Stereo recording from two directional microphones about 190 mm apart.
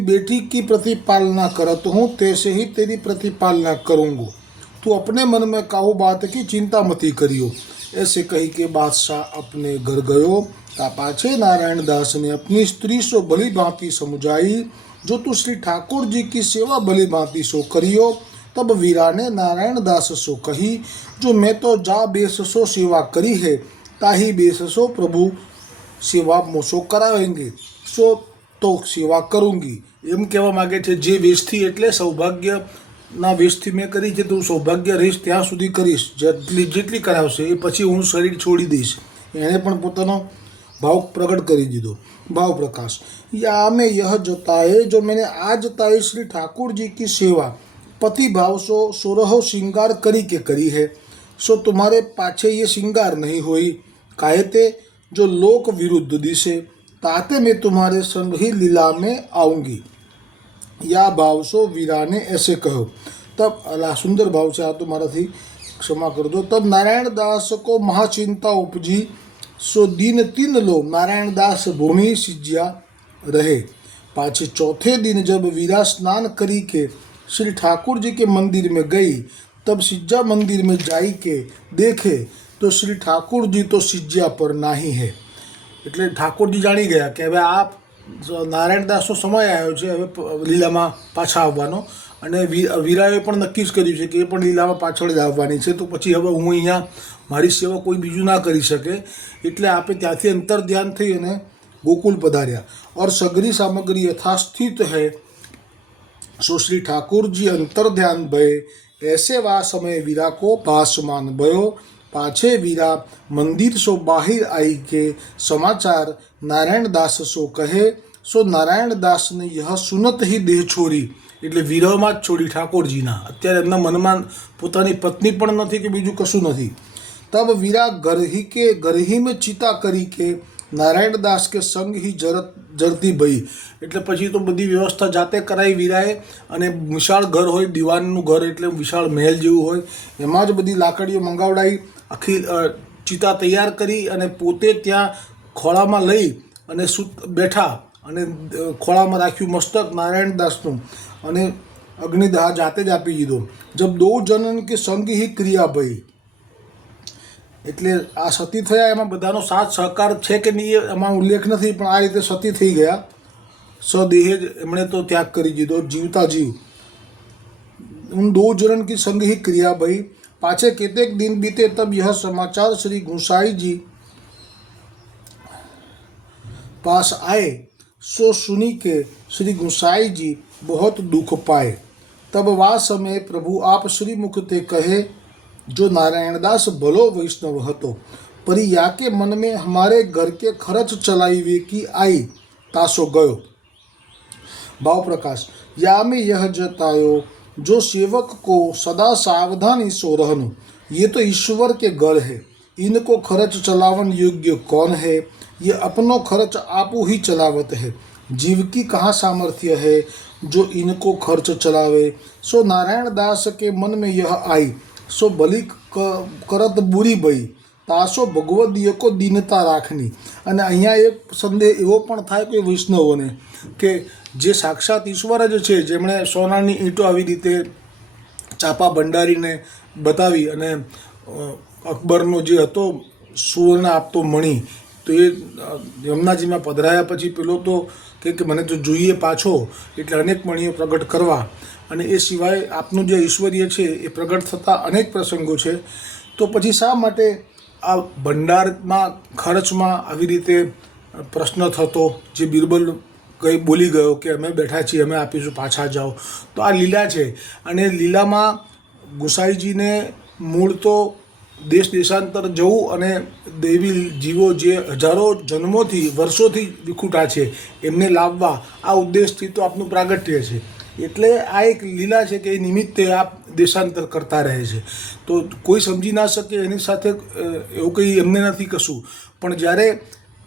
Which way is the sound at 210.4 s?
20° right (ahead or behind).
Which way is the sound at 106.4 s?
20° right (ahead or behind).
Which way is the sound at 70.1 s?
20° right (ahead or behind).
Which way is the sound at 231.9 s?
10° right (ahead or behind).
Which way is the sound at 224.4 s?
15° right (ahead or behind).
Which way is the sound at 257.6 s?
10° right (ahead or behind).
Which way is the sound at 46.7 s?
20° right (ahead or behind).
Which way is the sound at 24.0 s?
20° right (ahead or behind).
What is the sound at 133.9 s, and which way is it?
Speech, 5° right (ahead or behind).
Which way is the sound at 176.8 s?
20° right (ahead or behind).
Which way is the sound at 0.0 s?
20° right (ahead or behind).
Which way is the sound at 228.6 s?
10° right (ahead or behind).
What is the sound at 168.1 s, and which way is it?
Speech, 20° right (ahead or behind).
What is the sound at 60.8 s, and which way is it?
Speech, 25° right (ahead or behind).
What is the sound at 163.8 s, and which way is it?
Speech, 20° right (ahead or behind).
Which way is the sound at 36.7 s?
5° right (ahead or behind).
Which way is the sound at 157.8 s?
20° right (ahead or behind).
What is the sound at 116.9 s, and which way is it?
Speech, 20° right (ahead or behind).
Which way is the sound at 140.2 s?
20° right (ahead or behind).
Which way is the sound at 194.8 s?
20° right (ahead or behind).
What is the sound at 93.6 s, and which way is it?
Speech, 15° right (ahead or behind).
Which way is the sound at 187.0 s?
20° right (ahead or behind).